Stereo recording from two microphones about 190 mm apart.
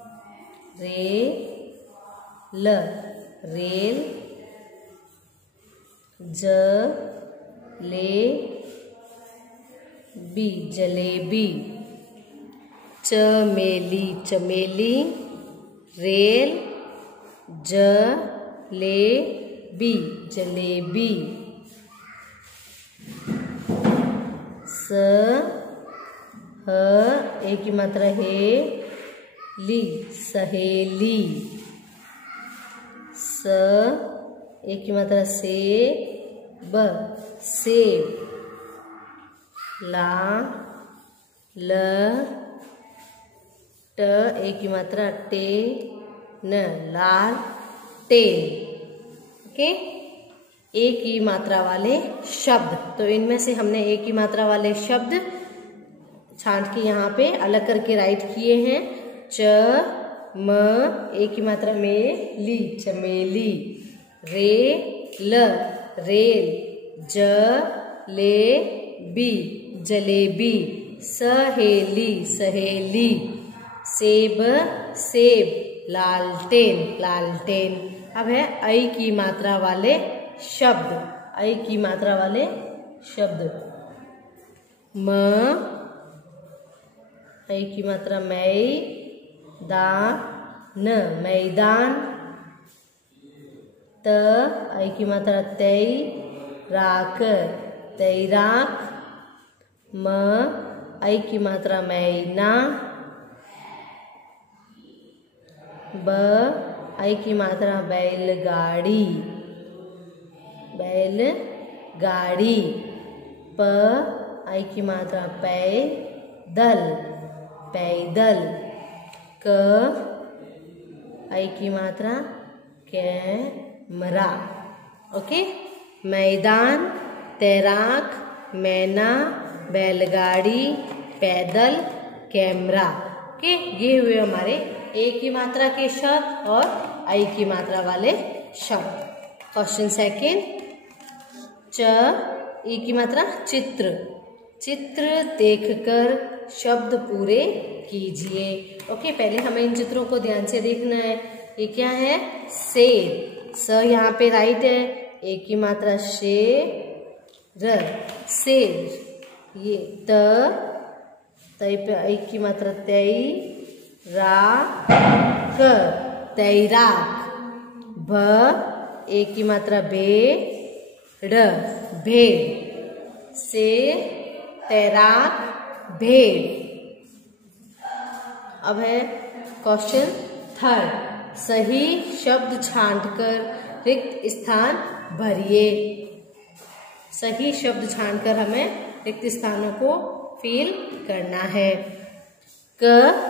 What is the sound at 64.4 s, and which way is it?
A woman's voice, 50° left (ahead or behind).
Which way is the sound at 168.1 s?
60° left (ahead or behind).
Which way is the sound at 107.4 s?
70° left (ahead or behind).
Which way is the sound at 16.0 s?
45° left (ahead or behind).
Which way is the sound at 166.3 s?
55° left (ahead or behind).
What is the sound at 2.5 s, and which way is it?
Speech, 65° left (ahead or behind).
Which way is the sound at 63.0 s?
55° left (ahead or behind).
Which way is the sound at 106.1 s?
65° left (ahead or behind).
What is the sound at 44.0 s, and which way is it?
A woman's voice, 70° left (ahead or behind).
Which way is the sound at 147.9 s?
50° left (ahead or behind).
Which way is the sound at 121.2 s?
70° left (ahead or behind).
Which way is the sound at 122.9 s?
65° left (ahead or behind).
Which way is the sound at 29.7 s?
70° left (ahead or behind).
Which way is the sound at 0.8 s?
65° left (ahead or behind).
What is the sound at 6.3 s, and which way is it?
Speech, 70° left (ahead or behind).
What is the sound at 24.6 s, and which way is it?
Speech, 65° left (ahead or behind).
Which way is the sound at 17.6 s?
55° left (ahead or behind).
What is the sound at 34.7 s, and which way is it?
A woman's voice, 70° left (ahead or behind).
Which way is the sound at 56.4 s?
60° left (ahead or behind).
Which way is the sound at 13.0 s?
45° left (ahead or behind).